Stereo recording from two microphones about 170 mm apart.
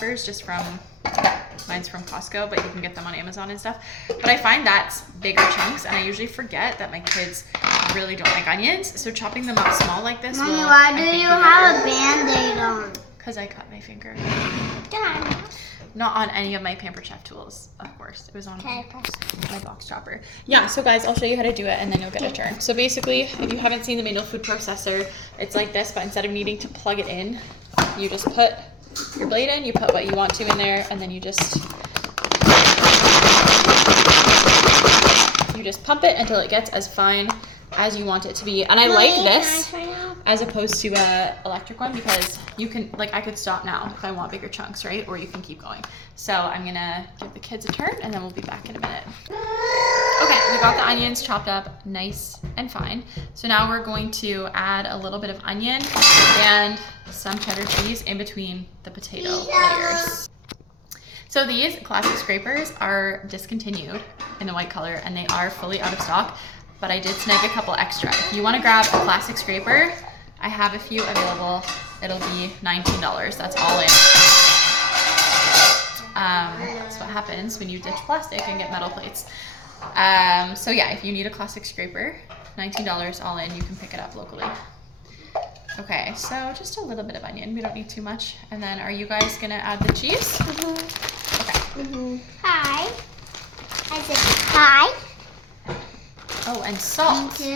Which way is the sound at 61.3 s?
20° right (ahead or behind).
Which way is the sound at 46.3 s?
20° right (ahead or behind).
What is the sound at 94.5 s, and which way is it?
A child's voice, 10° left (ahead or behind).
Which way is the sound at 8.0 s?
10° right (ahead or behind).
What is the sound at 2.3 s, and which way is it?
Dishes, 15° right (ahead or behind).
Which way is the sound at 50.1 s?
15° right (ahead or behind).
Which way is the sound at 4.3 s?
15° right (ahead or behind).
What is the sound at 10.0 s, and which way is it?
Speech, 15° right (ahead or behind).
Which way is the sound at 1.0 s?
30° left (ahead or behind).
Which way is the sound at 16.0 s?
15° right (ahead or behind).